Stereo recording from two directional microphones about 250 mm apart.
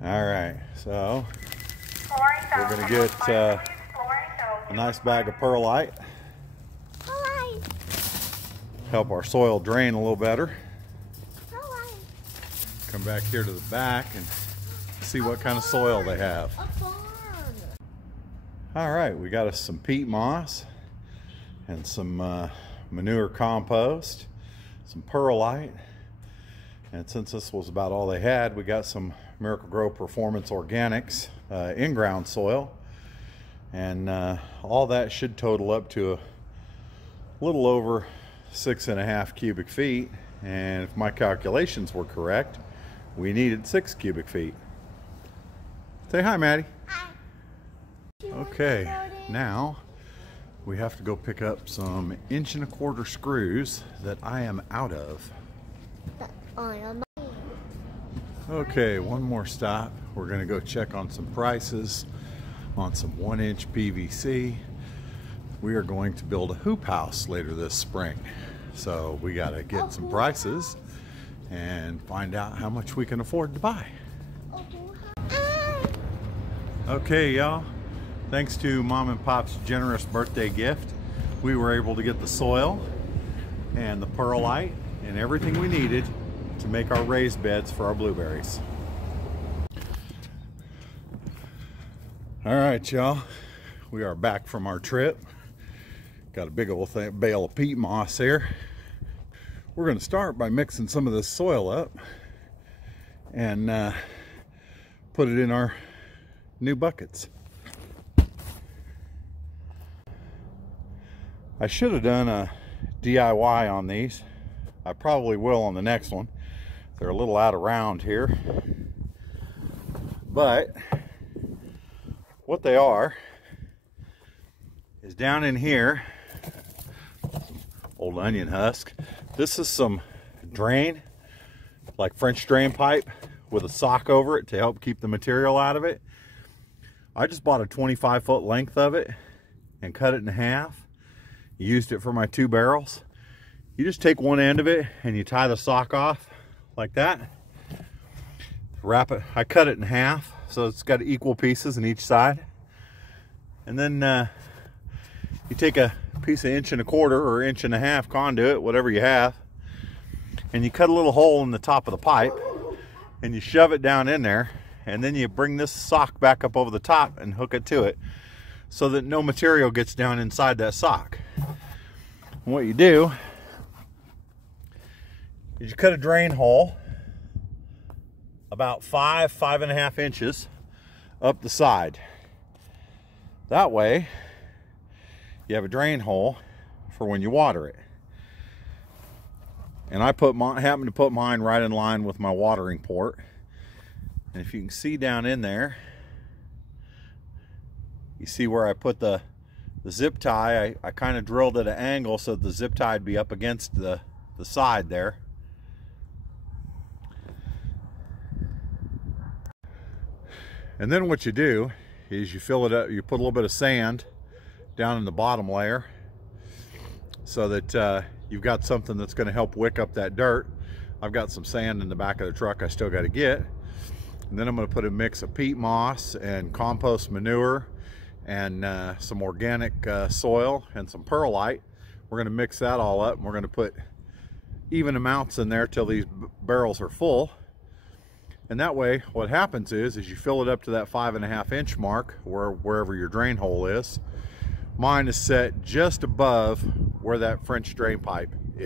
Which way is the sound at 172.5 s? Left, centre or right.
Centre.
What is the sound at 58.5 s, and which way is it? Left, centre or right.
Speech, centre.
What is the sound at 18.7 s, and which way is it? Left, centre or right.
Speech, centre.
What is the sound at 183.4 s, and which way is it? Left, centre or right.
Speech, centre.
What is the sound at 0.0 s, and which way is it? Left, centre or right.
Speech, centre.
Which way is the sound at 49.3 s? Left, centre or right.
Centre.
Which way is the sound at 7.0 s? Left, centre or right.
Centre.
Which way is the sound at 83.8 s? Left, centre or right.
Centre.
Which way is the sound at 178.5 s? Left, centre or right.
Centre.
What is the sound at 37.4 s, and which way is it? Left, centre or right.
Speech, centre.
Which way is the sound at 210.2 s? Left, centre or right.
Centre.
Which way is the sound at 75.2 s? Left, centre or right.
Right.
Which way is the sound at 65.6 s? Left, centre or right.
Centre.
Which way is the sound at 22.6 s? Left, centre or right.
Centre.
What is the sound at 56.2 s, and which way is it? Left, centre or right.
A woman's voice, right.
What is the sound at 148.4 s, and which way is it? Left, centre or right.
Speech, centre.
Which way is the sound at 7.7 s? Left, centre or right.
Left.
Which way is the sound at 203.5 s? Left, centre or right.
Centre.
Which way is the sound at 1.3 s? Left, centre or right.
Left.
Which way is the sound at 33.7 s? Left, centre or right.
Centre.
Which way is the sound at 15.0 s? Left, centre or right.
Centre.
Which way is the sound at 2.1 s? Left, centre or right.
Centre.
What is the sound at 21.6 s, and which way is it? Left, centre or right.
Speech, centre.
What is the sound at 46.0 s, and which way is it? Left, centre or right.
Speech, centre.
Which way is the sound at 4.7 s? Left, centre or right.
Centre.